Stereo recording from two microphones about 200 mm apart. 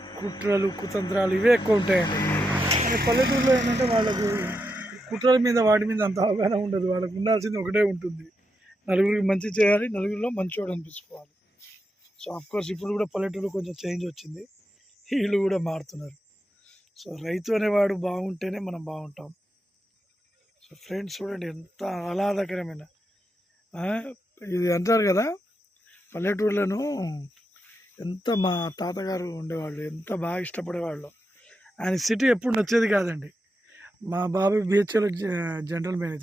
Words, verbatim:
కుట్రలు కుతంత్రాలు ఇవే ఎక్కువ ఉంటాయండి. కానీ పల్లెటూరులో ఏంటంటే వాళ్ళకు కుట్రల మీద వాటి మీద అంత అవగాహన ఉండదు. వాళ్ళకు ఉండాల్సింది ఒకటే ఉంటుంది, నలుగురికి మంచి చేయాలి, నలుగురిలో మంచోడు అనిపించుకోవాలి. సో అఫ్కోర్స్ ఇప్పుడు కూడా పల్లెటూరు కొంచెం చేంజ్ వచ్చింది, వీళ్ళు కూడా మారుతున్నారు. సో రైతు అనేవాడు బాగుంటేనే మనం బాగుంటాం. సో ఫ్రెండ్స్ చూడండి ఎంత ఆహ్లాదకరమైన, ఇది అంటారు కదా పల్లెటూర్లను ఎంత మా తాతగారు ఉండేవాళ్ళు, ఎంత బాగా ఇష్టపడేవాళ్ళు. ఆయన సిటీ ఎప్పుడు నచ్చేది కాదండి. మా బాబాయ్ బిహెచ్ఎల్ జనరల్ మేనేజర్.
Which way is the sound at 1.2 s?
5° right (ahead or behind).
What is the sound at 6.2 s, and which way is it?
A man's voice, 25° right (ahead or behind).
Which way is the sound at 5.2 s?
20° right (ahead or behind).